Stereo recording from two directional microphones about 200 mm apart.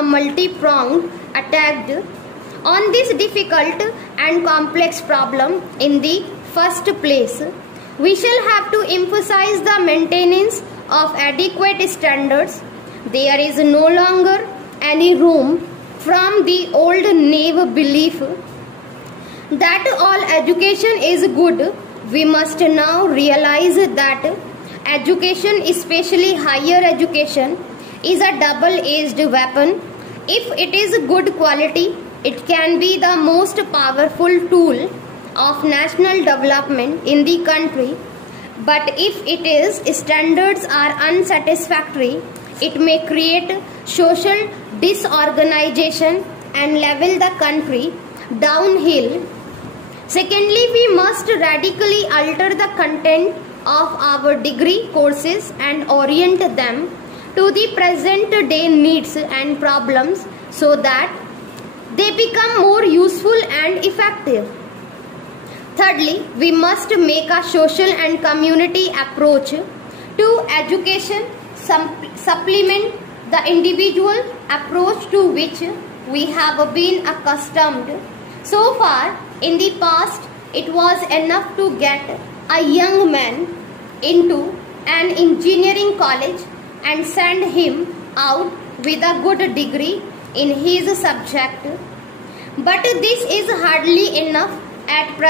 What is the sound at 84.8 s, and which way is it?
A woman's voice, 45° left (ahead or behind).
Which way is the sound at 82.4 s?
45° left (ahead or behind).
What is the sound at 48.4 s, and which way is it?
A woman's voice, 45° left (ahead or behind).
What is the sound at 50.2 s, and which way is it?
A woman's voice, 45° left (ahead or behind).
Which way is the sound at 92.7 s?
40° left (ahead or behind).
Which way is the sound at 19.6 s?
45° left (ahead or behind).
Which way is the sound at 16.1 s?
45° left (ahead or behind).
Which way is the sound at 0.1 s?
50° left (ahead or behind).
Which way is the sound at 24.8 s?
40° left (ahead or behind).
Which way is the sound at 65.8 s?
50° left (ahead or behind).